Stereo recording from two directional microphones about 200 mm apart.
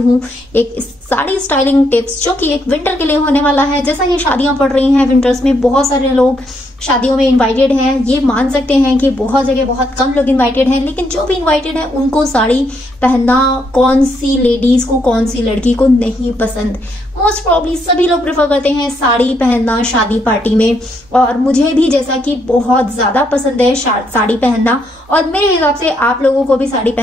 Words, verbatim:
हूँ एक sari styling tips जो कि एक विंटर के लिए होने वाला है। जैसा कि शादियां पड़ रही हैं विंटर्स में, बहुत सारे लोग शादियों में इनवाइटेड हैं। ये मान सकते हैं कि बहुत जगह बहुत कम लोग इनवाइटेड हैं, लेकिन जो भी इनवाइटेड है उनको साड़ी पहनना कौन सी लेडीज को, कौन सी लड़की को नहीं पसंद। मोस्ट प्रॉब्ली सभी लोग प्रेफर करते हैं साड़ी पहनना शादी पार्टी में, और मुझे भी जैसा कि बहुत ज्यादा पसंद है साड़ी पहनना, और मेरे हिसाब से आप लोगों को भी साड़ी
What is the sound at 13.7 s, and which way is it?
A woman's voice, 5° left (ahead or behind).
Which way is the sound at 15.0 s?
5° left (ahead or behind).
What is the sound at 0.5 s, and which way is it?
A woman's voice, 10° left (ahead or behind).